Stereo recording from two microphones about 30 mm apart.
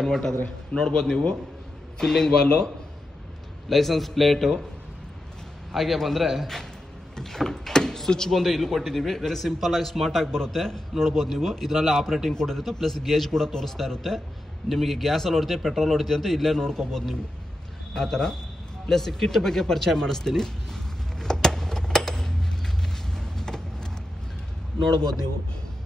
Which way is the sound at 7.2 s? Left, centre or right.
Centre.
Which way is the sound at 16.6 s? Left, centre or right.
Centre.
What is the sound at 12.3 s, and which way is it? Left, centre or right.
A man's voice, centre.